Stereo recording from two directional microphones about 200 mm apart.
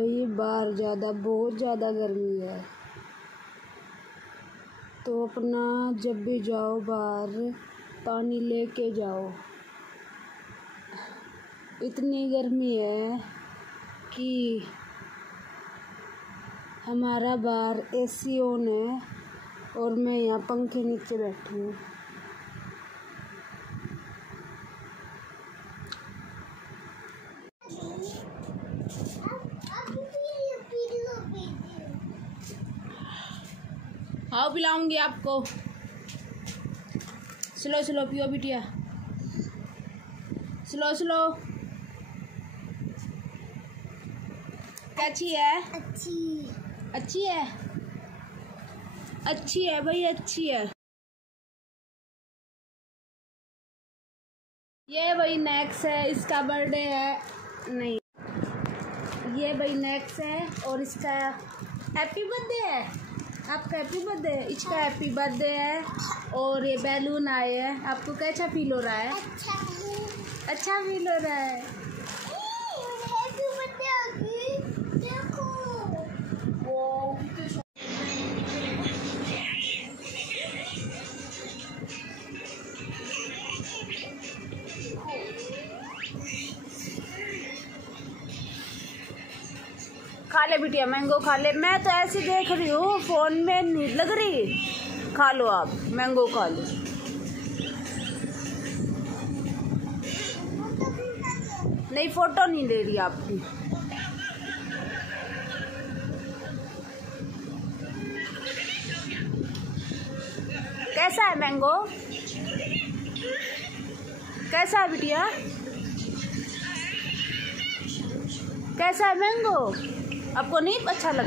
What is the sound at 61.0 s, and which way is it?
Speech, 15° right (ahead or behind).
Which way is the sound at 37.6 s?
20° right (ahead or behind).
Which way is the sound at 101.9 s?
10° left (ahead or behind).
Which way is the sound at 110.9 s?
10° left (ahead or behind).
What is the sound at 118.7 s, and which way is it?
A woman's voice, 5° left (ahead or behind).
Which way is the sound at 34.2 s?
30° right (ahead or behind).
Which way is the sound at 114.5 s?
10° left (ahead or behind).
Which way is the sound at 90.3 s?
10° left (ahead or behind).